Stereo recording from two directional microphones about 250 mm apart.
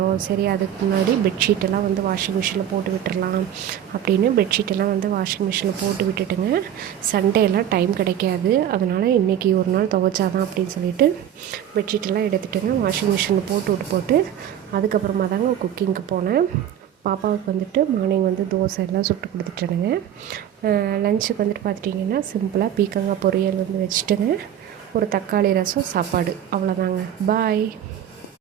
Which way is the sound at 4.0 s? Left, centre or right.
Right.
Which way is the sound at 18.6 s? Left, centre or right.
Right.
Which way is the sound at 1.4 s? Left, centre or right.
Right.